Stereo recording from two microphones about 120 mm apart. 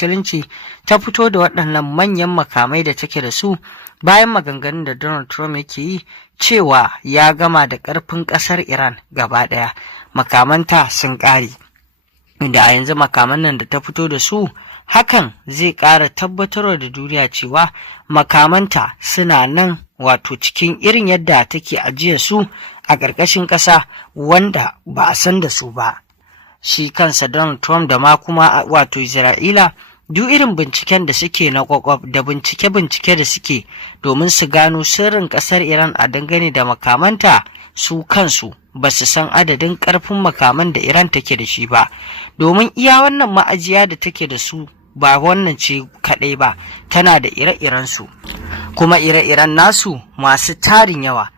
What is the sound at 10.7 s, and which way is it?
Speech, 60° left (ahead or behind).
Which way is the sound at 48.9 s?
45° left (ahead or behind).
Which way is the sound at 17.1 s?
50° left (ahead or behind).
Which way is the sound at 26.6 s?
45° left (ahead or behind).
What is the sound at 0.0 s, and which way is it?
Speech, 55° left (ahead or behind).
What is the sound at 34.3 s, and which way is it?
Speech, 50° left (ahead or behind).